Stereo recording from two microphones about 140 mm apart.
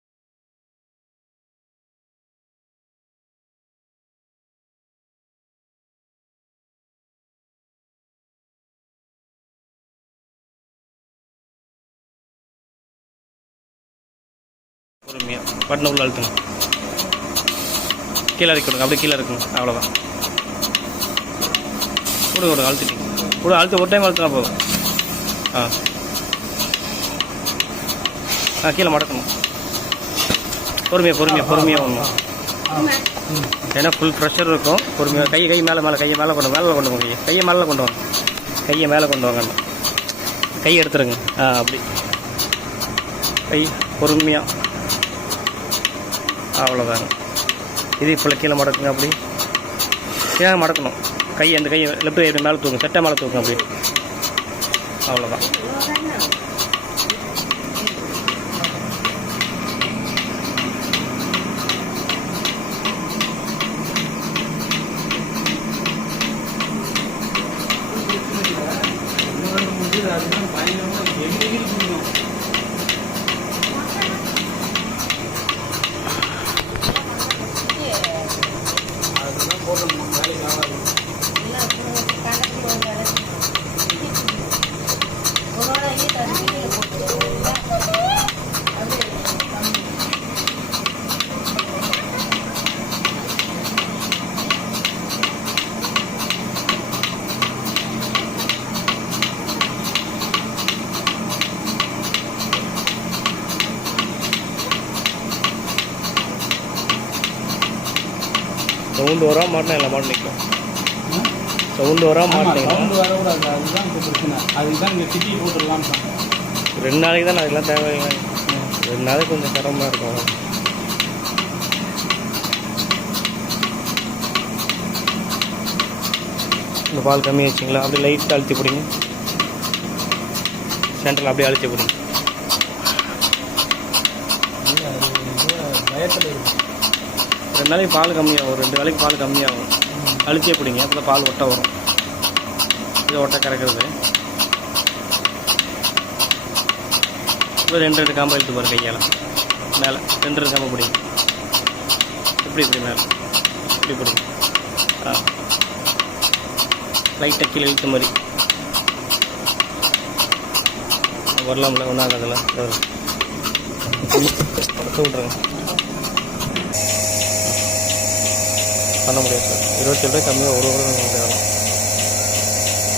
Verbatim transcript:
பொறுமையாக பட்டனை உள்ள அழுத்துங்க. கீழே இறக்கி அப்படியே கீழே இருக்குங்க. அவ்வளோதான். கூட ஒரு அழுத்திட்டீங்க. கூட அழுத்த ஒரு டைம் அழுத்தினா போதும். ஆ ஆ கீழே மடக்கணும். பொறுமையாக பொறுமையாக பொறுமையாக ஒன்றும் ஏன்னா ஃபுல் ப்ரெஷர் இருக்கும். பொறுமையாக கை கை மேலே மேலே கையை மேலே கொண்டு மேலே கொண்டு வாங்க. கையை மேலே கொண்டு வாங்க. கையை மேலே கொண்டு வாங்க. கையை எடுத்துருங்க. ஆ அப்படி கை பொறுமையாக. அவ்வளோதாங்க. இது இப்போ கீழே மடக்குங்க. அப்படி கீழே மடக்கணும். கை அந்த கையை லெஃப்ட் கை மேலே தூக்குங்க. செட்டை மேலே தூக்குங்க. அப்படி அவ்வளோதான். சவுண்டு வரா மாட்டினா இல்லை மாட்டு நிற்கும். சவுண்டு வரா மாட்டினீங்கன்னா சவுண்டு வரக்கூடாது. அதுதான் இப்போ பிரச்சனை. அதுதான் இங்கே சிட்டி போட்டுடலாம். ரெண்டு நாளைக்கு தான் அதுக்கெல்லாம் தேவையில்லை. ரெண்டு நாளைக்கு கொஞ்சம் சிரமமாக இருக்கும். இந்த பால் கம்மி வச்சிங்களா? அப்படியே லைட்டாக அழுத்தி பிடிங்க. சென்டரில் அப்படியே அழுத்தி பிடிங்க. ரெண்டு நாளைக்கு பால் கம்மியாகும். ரெண்டு நாளைக்கு பால் கம்மியாகும். அழுத்தியே பிடிங்க. அப்போ பால் ஒட்டை வரும். இது ஒட்டை கறக்கிறது. இப்போ ரெண்டு ரெண்டு காம்பு எடுத்து பாரு. கையால் மேலே ரெண்டு ரெண்டு காம்பு பிடிங்க. இப்படி இப்படி மேலே இப்படி பிடிங்க. ஆ லைட்டாக கீழே இழுத்த மாதிரி வரலாம்ல. ஒன்றாகாதுல படுத்து விட்ருங்க. பண்ண முடியாது சார். இருபத்தி ஏழு ரூபாய் கம்மியாக ஒரு ரூபா முடியாது.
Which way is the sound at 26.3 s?
45° left (ahead or behind).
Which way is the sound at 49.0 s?
45° left (ahead or behind).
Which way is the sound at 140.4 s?
20° left (ahead or behind).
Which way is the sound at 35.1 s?
25° right (ahead or behind).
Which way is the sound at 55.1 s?
45° left (ahead or behind).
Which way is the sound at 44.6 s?
45° left (ahead or behind).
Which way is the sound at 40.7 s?
35° right (ahead or behind).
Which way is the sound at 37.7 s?
45° left (ahead or behind).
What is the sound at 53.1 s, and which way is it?
Speech, 45° left (ahead or behind).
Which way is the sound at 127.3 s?
15° right (ahead or behind).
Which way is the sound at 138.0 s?
20° left (ahead or behind).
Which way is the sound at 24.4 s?
45° left (ahead or behind).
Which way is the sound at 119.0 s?
Centre (ahead or behind).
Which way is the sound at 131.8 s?
30° left (ahead or behind).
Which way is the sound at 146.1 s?
25° left (ahead or behind).